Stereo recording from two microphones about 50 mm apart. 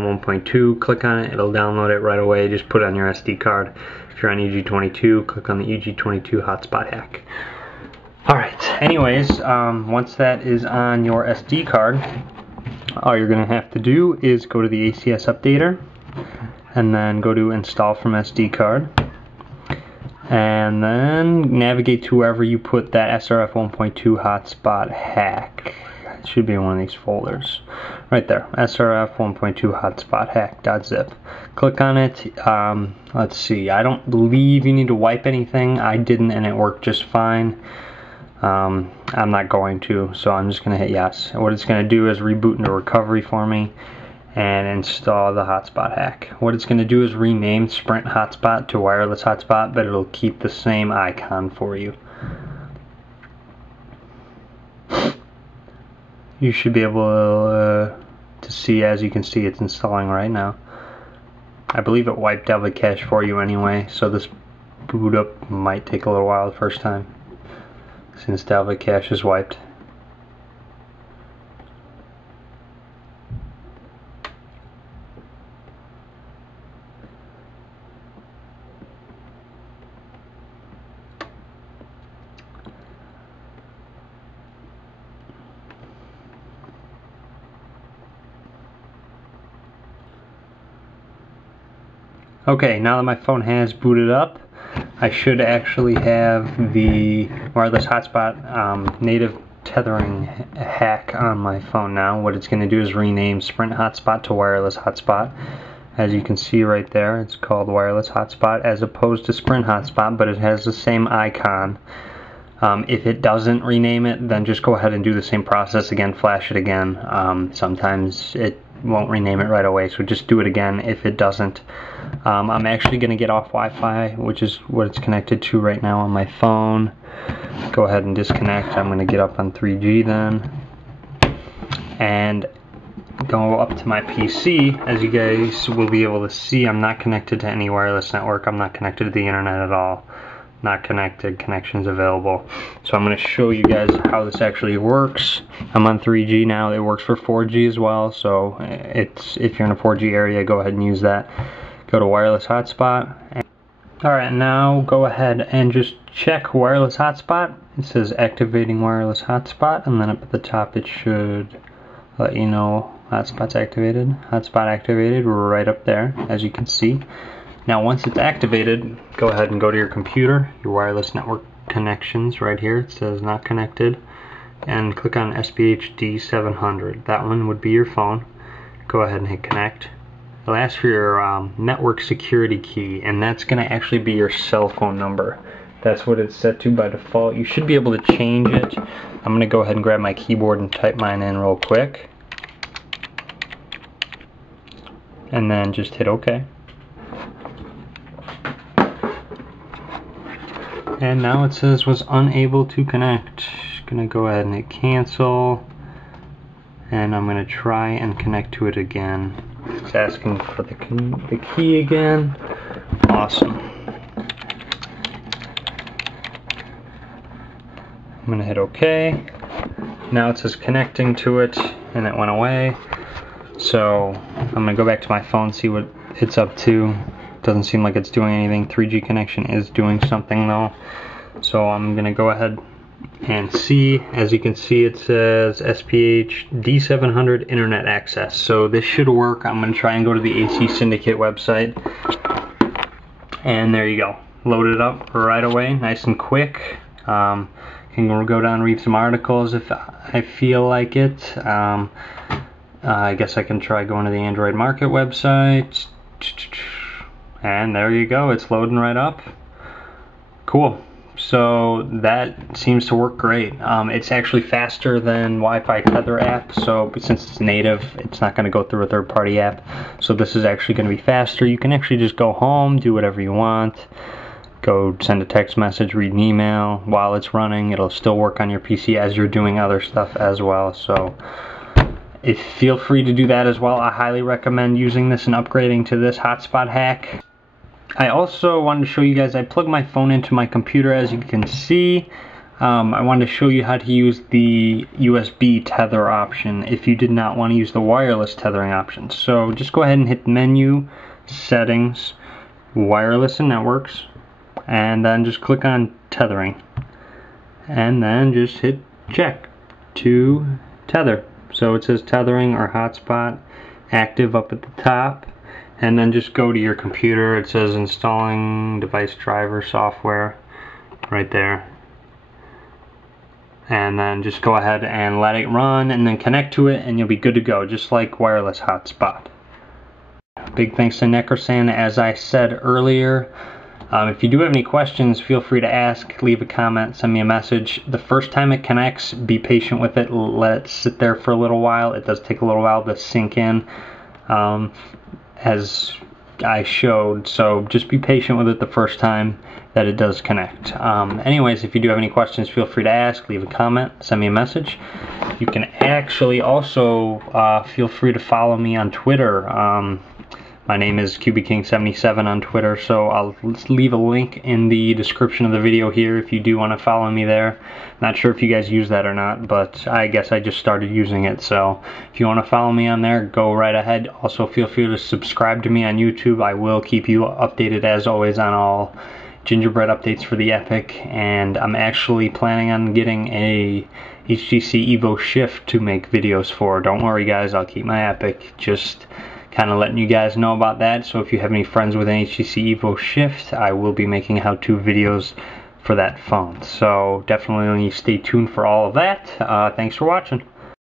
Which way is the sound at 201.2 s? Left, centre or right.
Centre.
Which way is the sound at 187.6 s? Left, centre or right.
Centre.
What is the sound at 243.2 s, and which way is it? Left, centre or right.
Speech, centre.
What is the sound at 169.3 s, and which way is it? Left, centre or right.
Speech, centre.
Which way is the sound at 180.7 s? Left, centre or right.
Centre.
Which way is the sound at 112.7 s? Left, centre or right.
Centre.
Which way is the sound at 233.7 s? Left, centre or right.
Centre.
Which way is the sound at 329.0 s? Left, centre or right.
Right.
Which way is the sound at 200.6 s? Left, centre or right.
Centre.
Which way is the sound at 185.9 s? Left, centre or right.
Right.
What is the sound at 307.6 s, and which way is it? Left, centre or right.
Speech, centre.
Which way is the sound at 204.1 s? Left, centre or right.
Right.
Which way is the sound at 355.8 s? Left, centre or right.
Centre.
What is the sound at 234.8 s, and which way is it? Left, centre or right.
Speech, right.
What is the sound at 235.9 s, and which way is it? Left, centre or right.
Speech, right.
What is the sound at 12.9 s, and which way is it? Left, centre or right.
Speech, centre.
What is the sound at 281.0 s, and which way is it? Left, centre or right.
Door, centre.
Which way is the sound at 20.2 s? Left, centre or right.
Centre.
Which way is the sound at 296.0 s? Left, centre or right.
Centre.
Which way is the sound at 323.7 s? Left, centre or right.
Centre.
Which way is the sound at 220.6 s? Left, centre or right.
Right.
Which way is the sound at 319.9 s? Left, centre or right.
Centre.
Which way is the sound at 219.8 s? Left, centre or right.
Centre.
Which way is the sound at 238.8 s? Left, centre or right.
Centre.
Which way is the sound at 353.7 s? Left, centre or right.
Centre.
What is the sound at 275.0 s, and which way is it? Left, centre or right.
Speech, centre.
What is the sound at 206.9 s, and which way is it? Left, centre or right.
Speech, centre.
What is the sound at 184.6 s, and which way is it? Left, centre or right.
Speech, centre.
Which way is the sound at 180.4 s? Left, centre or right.
Right.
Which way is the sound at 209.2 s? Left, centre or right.
Centre.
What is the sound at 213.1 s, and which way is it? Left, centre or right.
Typing, centre.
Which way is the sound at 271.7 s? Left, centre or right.
Centre.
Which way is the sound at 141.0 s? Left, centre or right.
Centre.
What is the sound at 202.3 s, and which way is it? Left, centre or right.
Speech, right.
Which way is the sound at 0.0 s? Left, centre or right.
Centre.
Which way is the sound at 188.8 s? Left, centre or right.
Centre.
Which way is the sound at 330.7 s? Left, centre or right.
Centre.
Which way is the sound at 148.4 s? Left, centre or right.
Centre.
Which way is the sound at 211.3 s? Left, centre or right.
Right.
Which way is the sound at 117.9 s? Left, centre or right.
Centre.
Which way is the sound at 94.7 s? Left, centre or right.
Centre.